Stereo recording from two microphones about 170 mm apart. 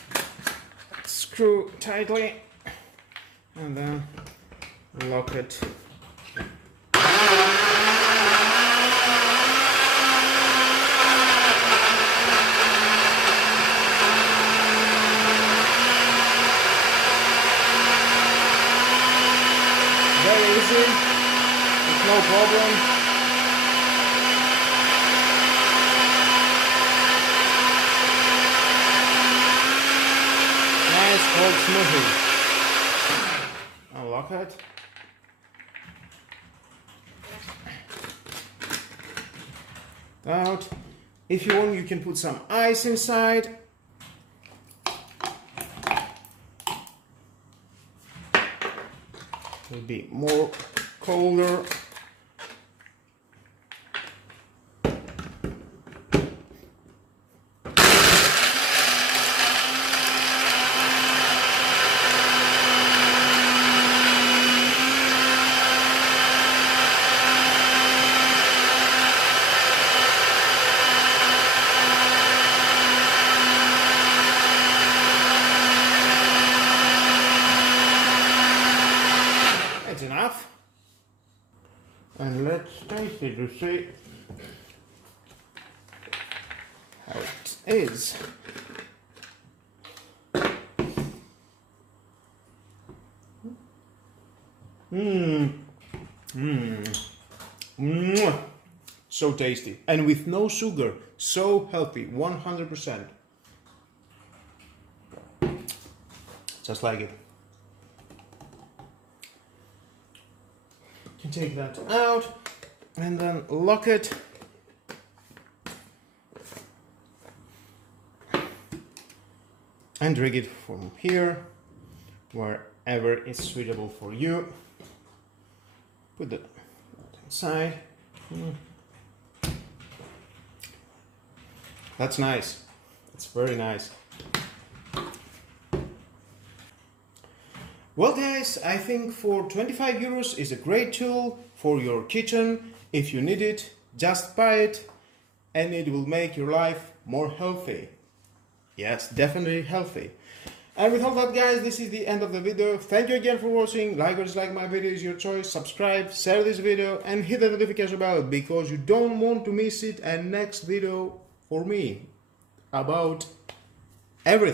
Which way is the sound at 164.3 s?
55° right (ahead or behind).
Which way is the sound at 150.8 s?
40° right (ahead or behind).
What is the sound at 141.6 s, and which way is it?
A man's voice, 50° right (ahead or behind).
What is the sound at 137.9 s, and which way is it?
A man's voice, 55° right (ahead or behind).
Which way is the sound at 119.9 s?
50° right (ahead or behind).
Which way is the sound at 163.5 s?
55° right (ahead or behind).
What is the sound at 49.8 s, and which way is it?
Speech, 50° right (ahead or behind).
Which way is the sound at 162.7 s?
35° right (ahead or behind).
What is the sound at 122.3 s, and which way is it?
Speech, 50° right (ahead or behind).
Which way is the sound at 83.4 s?
35° right (ahead or behind).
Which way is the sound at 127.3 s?
40° right (ahead or behind).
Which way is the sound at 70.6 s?
Centre (ahead or behind).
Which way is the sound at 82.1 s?
50° right (ahead or behind).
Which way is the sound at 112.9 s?
55° right (ahead or behind).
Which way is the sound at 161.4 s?
45° right (ahead or behind).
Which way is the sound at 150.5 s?
45° right (ahead or behind).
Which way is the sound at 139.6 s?
50° right (ahead or behind).